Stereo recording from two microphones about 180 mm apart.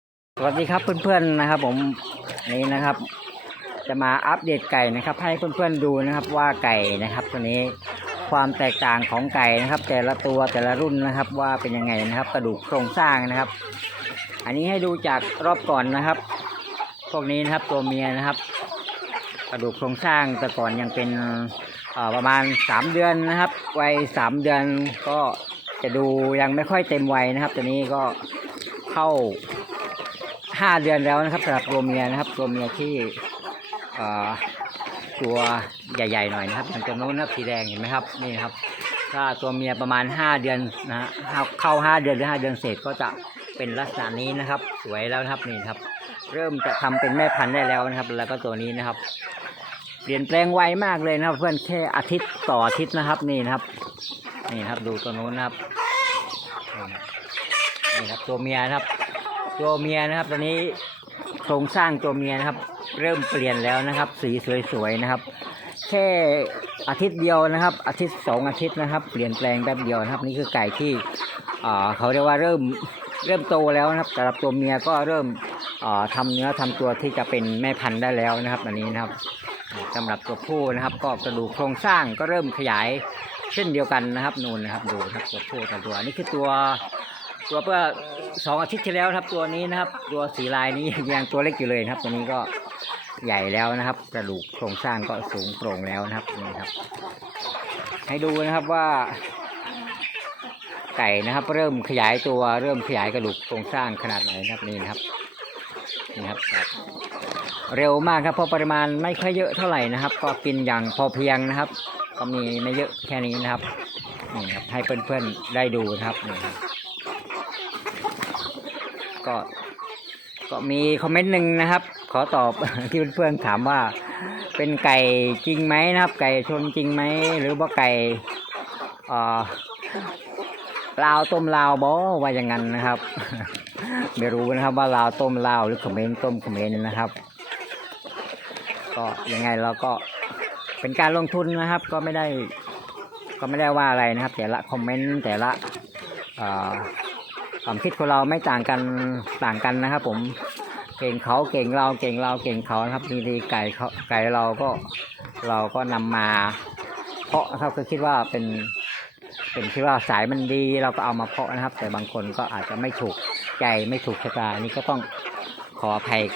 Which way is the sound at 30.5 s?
Centre (ahead or behind).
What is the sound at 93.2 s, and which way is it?
Speech, 15° left (ahead or behind).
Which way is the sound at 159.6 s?
10° left (ahead or behind).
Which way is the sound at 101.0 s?
10° left (ahead or behind).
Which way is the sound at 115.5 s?
5° left (ahead or behind).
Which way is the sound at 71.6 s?
25° left (ahead or behind).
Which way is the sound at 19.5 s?
5° left (ahead or behind).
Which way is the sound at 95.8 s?
10° left (ahead or behind).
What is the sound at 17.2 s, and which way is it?
Speech, 5° left (ahead or behind).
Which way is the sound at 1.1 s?
15° left (ahead or behind).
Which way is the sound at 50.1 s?
Centre (ahead or behind).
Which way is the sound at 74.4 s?
15° left (ahead or behind).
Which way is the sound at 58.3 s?
Centre (ahead or behind).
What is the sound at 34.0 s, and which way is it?
Speech, centre (ahead or behind).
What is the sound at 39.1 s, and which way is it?
Speech, 5° right (ahead or behind).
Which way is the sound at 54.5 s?
Centre (ahead or behind).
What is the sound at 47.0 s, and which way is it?
Speech, 15° left (ahead or behind).